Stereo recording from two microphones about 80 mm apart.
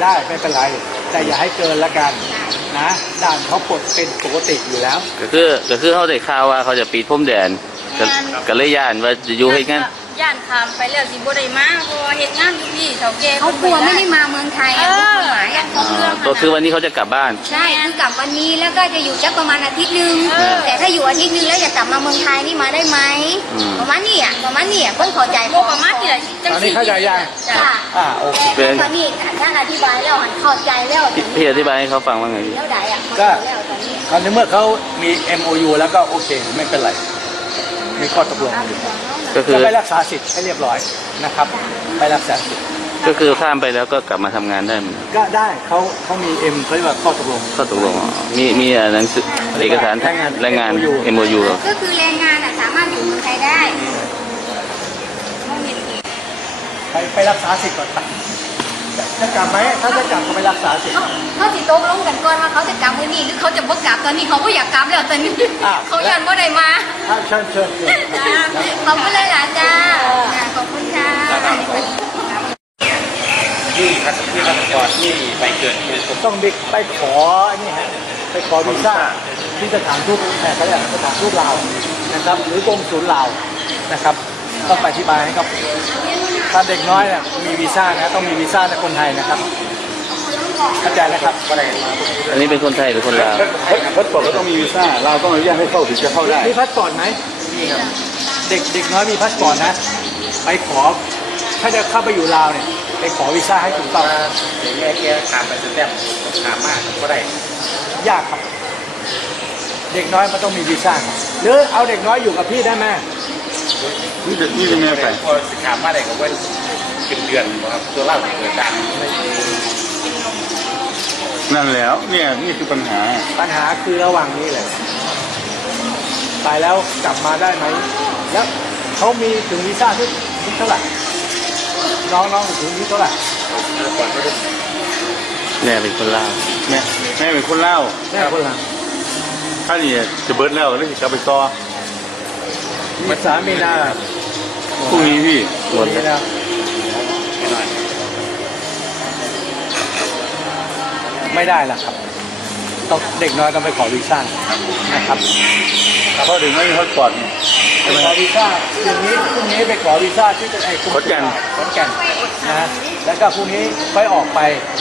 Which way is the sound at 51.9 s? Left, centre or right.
Centre.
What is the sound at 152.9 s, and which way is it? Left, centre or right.
Speech, centre.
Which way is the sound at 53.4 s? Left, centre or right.
Centre.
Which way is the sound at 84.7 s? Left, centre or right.
Centre.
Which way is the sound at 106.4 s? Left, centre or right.
Centre.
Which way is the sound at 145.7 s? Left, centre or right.
Centre.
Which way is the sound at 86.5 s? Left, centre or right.
Centre.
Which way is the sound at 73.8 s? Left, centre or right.
Centre.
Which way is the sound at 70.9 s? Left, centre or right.
Centre.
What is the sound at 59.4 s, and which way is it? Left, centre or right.
Speech, centre.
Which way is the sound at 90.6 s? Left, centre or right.
Centre.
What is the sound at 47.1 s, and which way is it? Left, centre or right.
Speech, centre.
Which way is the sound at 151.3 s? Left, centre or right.
Centre.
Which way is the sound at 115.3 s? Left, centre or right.
Centre.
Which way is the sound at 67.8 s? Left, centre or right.
Centre.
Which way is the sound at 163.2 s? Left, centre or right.
Centre.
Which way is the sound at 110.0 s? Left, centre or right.
Centre.